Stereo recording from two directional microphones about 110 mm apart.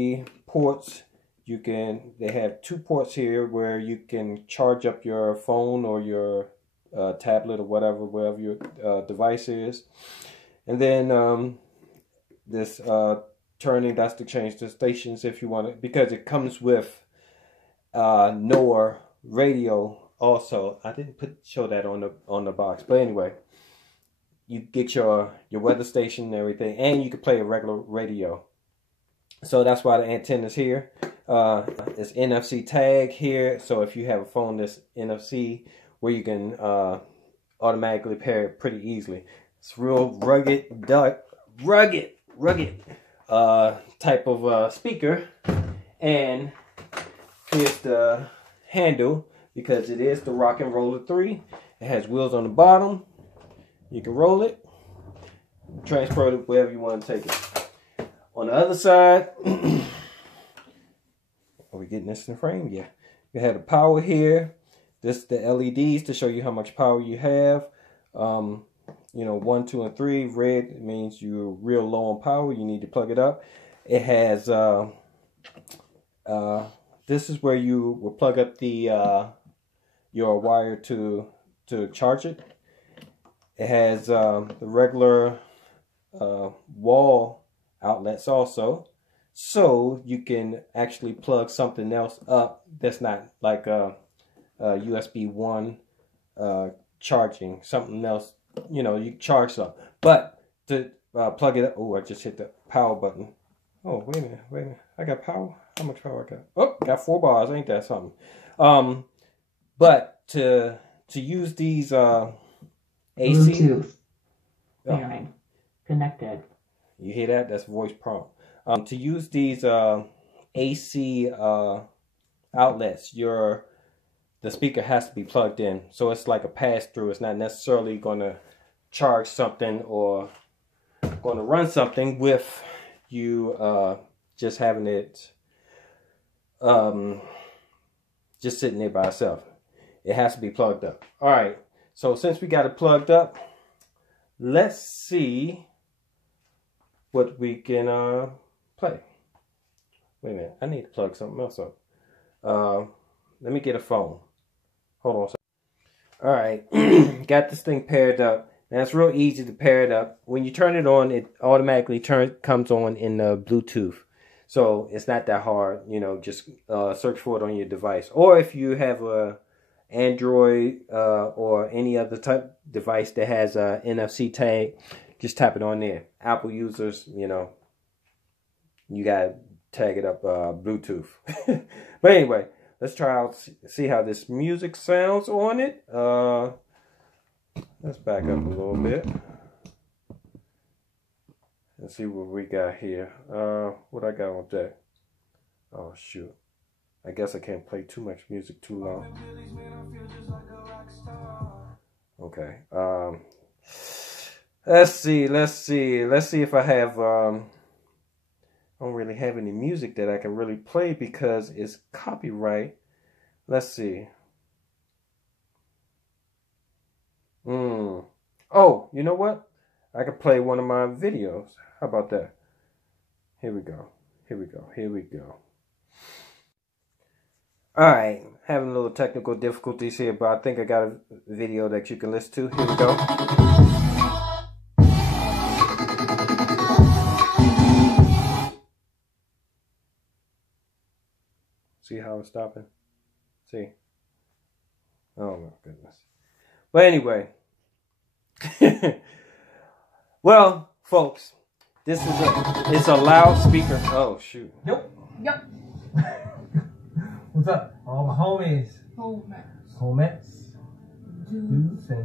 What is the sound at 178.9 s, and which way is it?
Speech, 10° left (ahead or behind).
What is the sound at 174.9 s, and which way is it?
Speech, 25° left (ahead or behind).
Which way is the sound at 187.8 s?
20° left (ahead or behind).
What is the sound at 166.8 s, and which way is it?
Speech, 10° left (ahead or behind).